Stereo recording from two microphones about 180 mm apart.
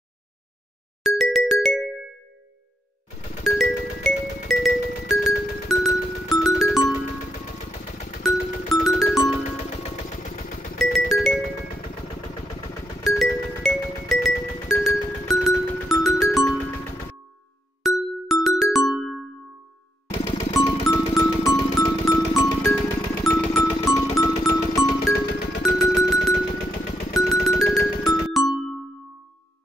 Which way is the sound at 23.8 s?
20° left (ahead or behind).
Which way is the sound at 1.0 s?
Centre (ahead or behind).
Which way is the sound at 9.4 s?
40° left (ahead or behind).